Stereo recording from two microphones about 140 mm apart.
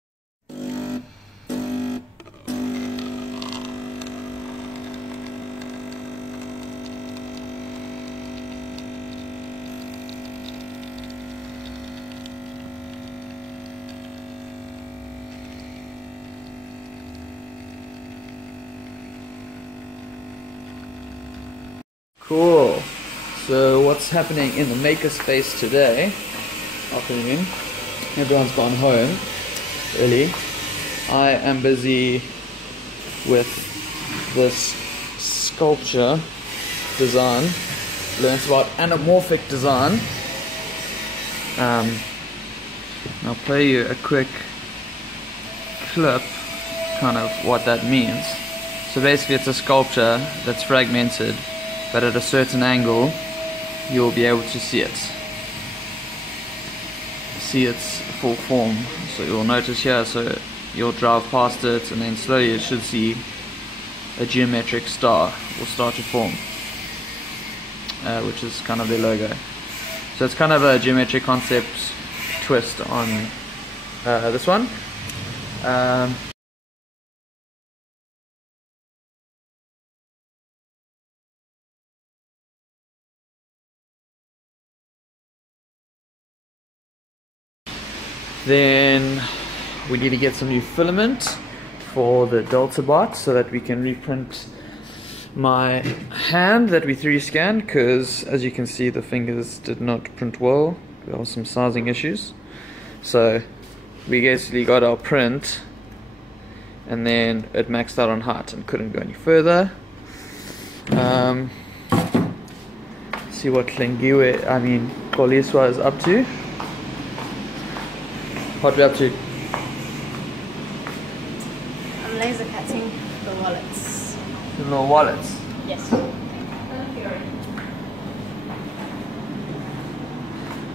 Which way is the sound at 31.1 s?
65° left (ahead or behind).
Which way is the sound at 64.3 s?
5° left (ahead or behind).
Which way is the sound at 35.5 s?
35° left (ahead or behind).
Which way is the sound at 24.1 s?
85° left.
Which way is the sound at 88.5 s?
40° left (ahead or behind).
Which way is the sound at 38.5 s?
50° left (ahead or behind).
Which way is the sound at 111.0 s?
30° left (ahead or behind).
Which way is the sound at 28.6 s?
75° left (ahead or behind).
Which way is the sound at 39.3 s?
30° left (ahead or behind).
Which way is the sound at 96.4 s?
20° left (ahead or behind).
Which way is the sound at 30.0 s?
55° left (ahead or behind).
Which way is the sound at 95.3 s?
60° left (ahead or behind).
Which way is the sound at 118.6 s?
35° left (ahead or behind).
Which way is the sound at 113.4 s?
10° left (ahead or behind).